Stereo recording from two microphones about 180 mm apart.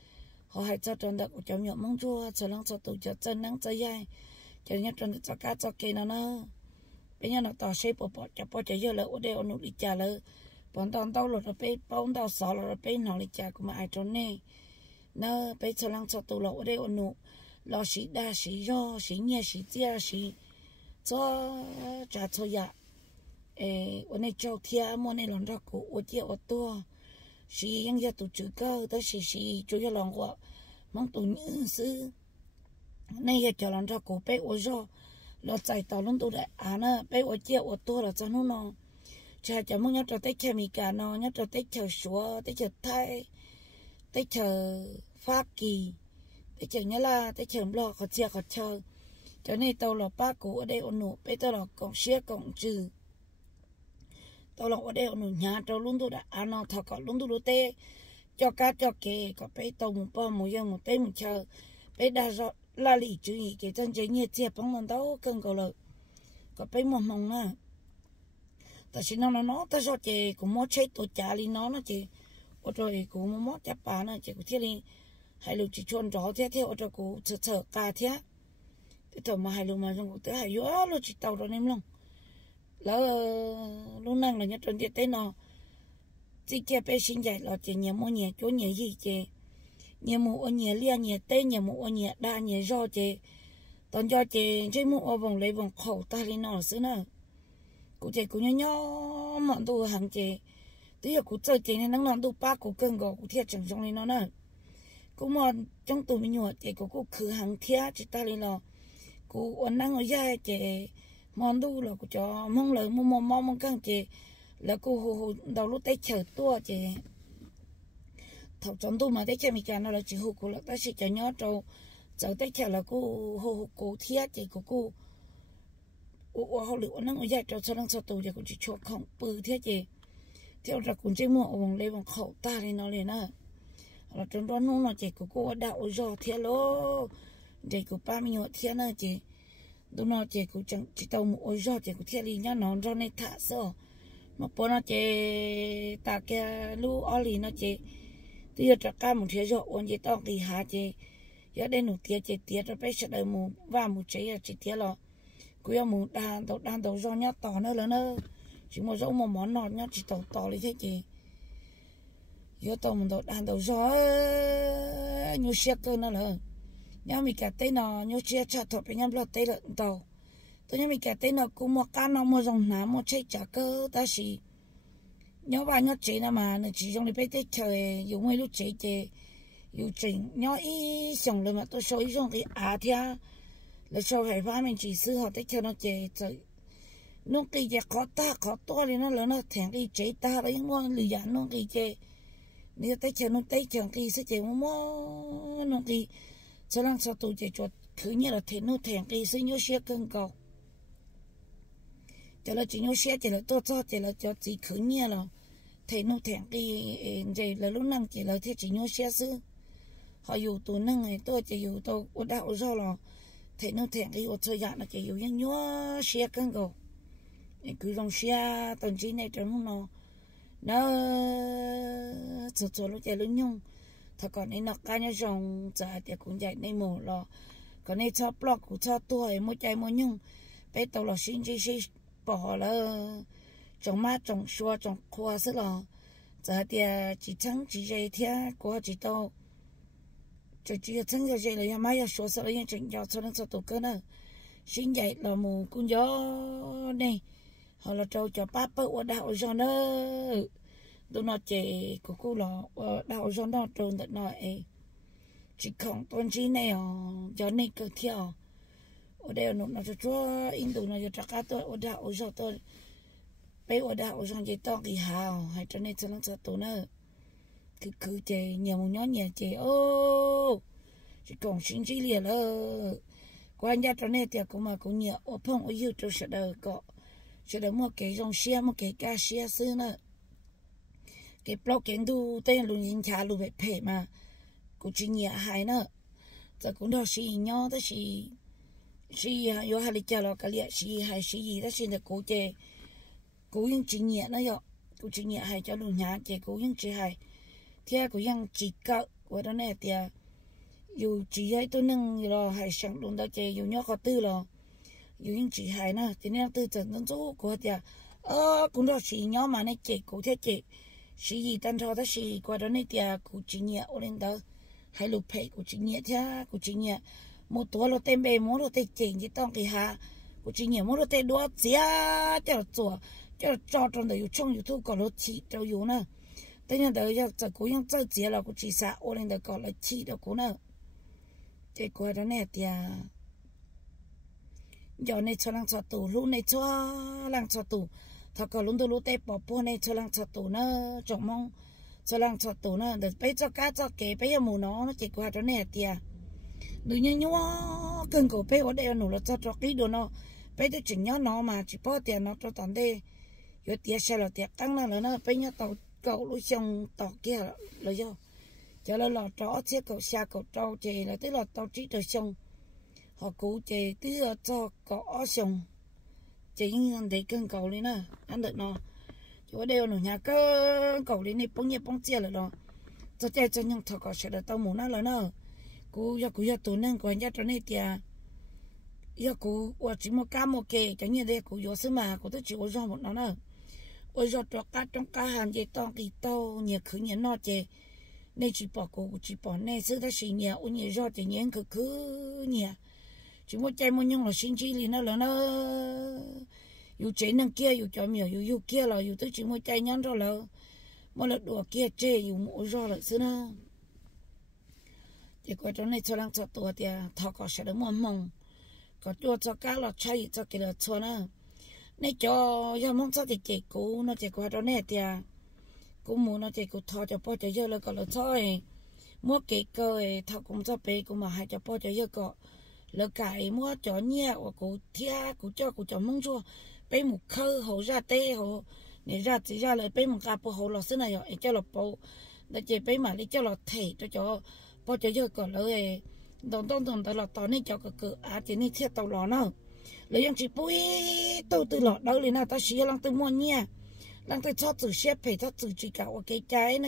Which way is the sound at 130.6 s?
20° left (ahead or behind).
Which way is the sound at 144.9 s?
10° left (ahead or behind).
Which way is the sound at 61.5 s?
15° left (ahead or behind).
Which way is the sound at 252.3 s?
15° left (ahead or behind).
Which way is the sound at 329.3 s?
15° left (ahead or behind).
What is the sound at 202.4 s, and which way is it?
Speech, 15° left (ahead or behind).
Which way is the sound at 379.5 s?
20° left (ahead or behind).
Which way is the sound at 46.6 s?
15° left (ahead or behind).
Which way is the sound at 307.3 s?
15° left (ahead or behind).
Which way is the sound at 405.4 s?
20° left (ahead or behind).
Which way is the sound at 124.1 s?
15° left (ahead or behind).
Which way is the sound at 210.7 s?
20° left (ahead or behind).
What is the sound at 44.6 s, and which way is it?
Speech, 45° left (ahead or behind).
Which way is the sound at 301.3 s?
15° left (ahead or behind).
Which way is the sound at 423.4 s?
25° left (ahead or behind).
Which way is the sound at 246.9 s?
20° left (ahead or behind).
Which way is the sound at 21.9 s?
15° left (ahead or behind).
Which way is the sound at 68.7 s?
20° left (ahead or behind).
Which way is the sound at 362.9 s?
15° left (ahead or behind).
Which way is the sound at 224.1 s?
15° left (ahead or behind).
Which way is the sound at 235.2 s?
15° left (ahead or behind).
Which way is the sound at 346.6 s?
20° left (ahead or behind).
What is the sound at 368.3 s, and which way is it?
Speech, centre (ahead or behind).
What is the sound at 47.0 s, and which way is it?
Speech, 20° left (ahead or behind).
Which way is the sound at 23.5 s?
15° left (ahead or behind).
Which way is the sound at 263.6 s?
20° left (ahead or behind).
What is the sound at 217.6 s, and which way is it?
Speech, 15° left (ahead or behind).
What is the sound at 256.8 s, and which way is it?
Mantra, 40° left (ahead or behind).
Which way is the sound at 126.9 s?
15° left (ahead or behind).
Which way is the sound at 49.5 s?
20° left (ahead or behind).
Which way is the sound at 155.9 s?
10° left (ahead or behind).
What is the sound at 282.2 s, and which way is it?
Speech, 15° left (ahead or behind).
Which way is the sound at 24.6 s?
20° left (ahead or behind).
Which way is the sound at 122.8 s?
35° left (ahead or behind).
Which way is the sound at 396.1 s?
45° left (ahead or behind).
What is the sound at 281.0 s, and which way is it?
Speech, 15° left (ahead or behind).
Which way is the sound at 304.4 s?
15° left (ahead or behind).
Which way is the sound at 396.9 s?
20° left (ahead or behind).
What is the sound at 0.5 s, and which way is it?
Speech, 15° left (ahead or behind).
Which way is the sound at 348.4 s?
15° left (ahead or behind).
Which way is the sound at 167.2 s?
20° left (ahead or behind).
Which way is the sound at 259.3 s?
20° left (ahead or behind).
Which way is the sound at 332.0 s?
15° left (ahead or behind).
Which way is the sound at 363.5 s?
15° left (ahead or behind).